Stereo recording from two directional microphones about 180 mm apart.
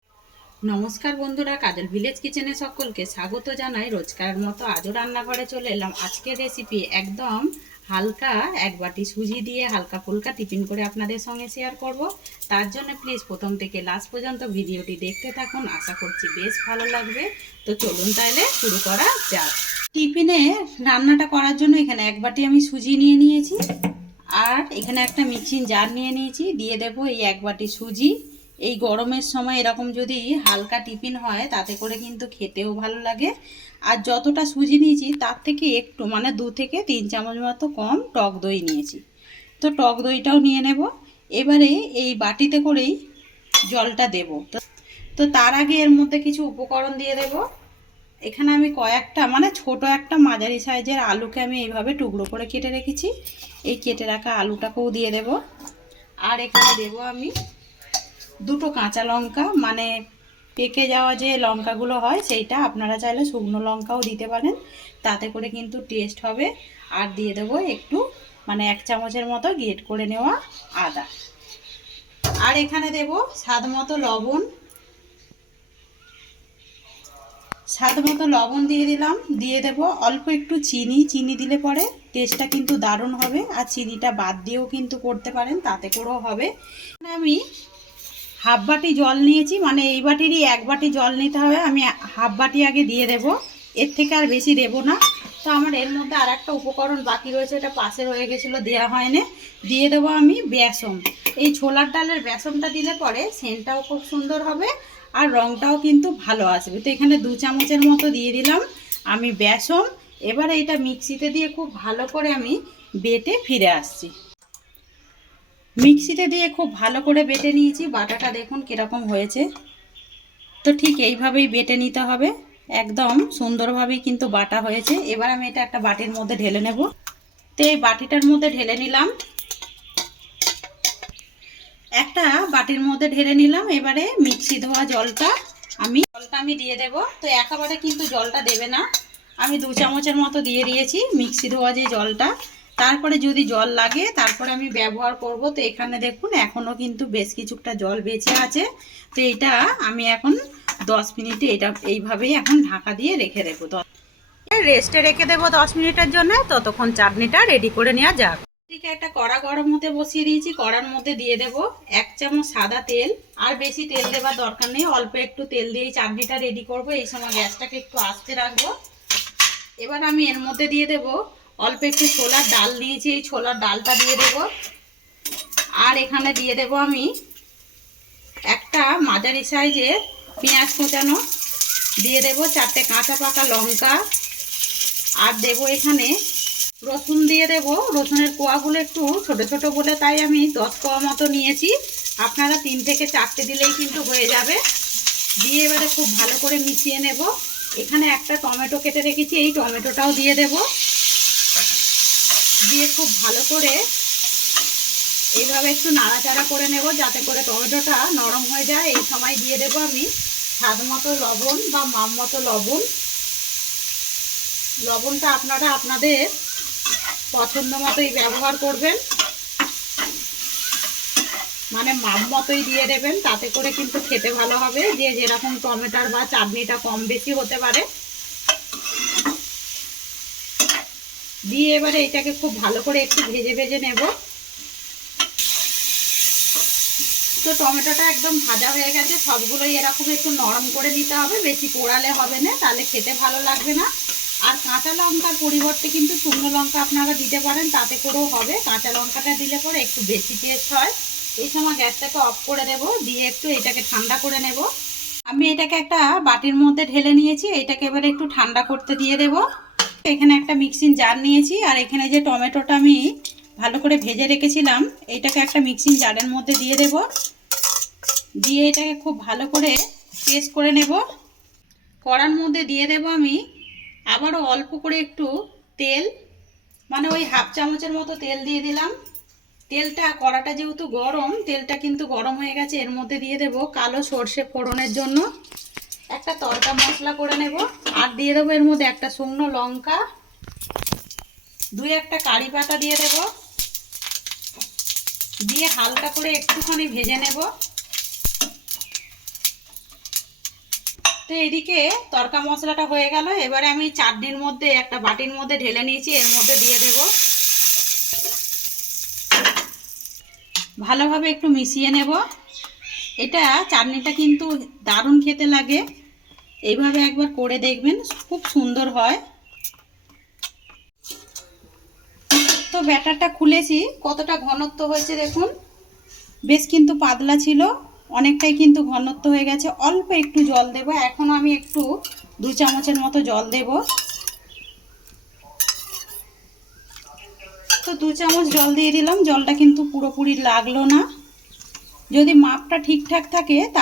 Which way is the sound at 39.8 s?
15° right (ahead or behind).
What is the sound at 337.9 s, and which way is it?
Speech, 35° right (ahead or behind).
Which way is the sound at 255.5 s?
35° right (ahead or behind).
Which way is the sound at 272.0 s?
35° right (ahead or behind).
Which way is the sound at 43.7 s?
35° right (ahead or behind).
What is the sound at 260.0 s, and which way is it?
Speech, 40° right (ahead or behind).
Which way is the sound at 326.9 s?
30° right (ahead or behind).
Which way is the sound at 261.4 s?
45° right (ahead or behind).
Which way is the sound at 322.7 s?
35° right (ahead or behind).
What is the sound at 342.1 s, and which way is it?
Speech, 30° right (ahead or behind).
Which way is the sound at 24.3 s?
35° right (ahead or behind).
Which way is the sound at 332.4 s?
40° right (ahead or behind).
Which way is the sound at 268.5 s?
35° right (ahead or behind).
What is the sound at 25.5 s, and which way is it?
A woman's voice, 35° right (ahead or behind).